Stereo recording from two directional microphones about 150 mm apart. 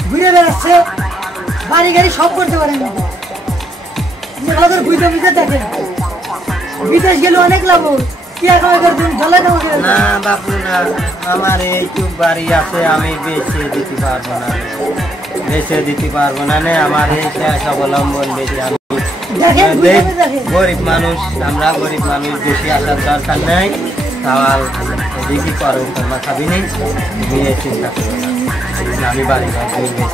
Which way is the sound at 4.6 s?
20° right (ahead or behind).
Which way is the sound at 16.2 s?
10° left (ahead or behind).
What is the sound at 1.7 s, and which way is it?
A woman's voice, 20° right (ahead or behind).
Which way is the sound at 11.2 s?
15° left (ahead or behind).